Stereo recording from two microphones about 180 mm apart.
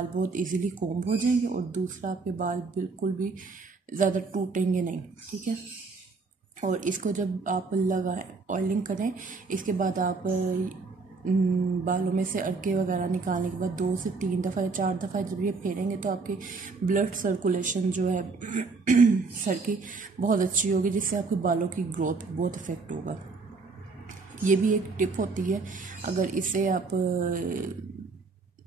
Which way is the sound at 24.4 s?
45° right (ahead or behind).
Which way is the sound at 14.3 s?
45° right (ahead or behind).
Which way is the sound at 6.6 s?
45° right (ahead or behind).